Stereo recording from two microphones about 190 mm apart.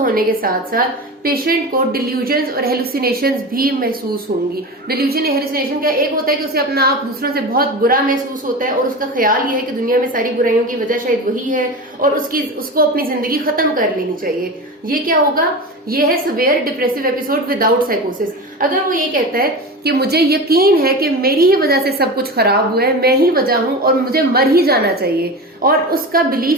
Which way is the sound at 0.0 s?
50° right (ahead or behind).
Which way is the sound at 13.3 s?
50° right (ahead or behind).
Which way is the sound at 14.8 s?
50° right (ahead or behind).